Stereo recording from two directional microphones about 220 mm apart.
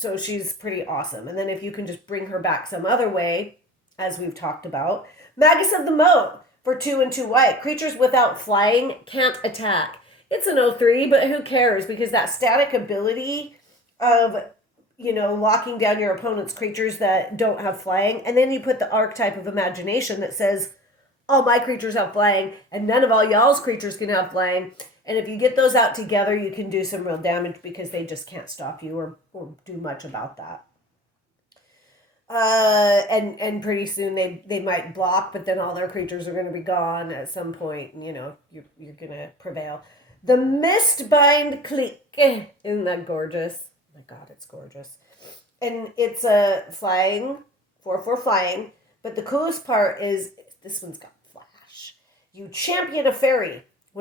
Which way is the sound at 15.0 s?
15° left (ahead or behind).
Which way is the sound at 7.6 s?
15° left (ahead or behind).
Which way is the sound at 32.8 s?
20° left (ahead or behind).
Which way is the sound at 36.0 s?
20° left (ahead or behind).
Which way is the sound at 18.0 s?
15° left (ahead or behind).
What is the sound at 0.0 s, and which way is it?
A woman's voice, 20° left (ahead or behind).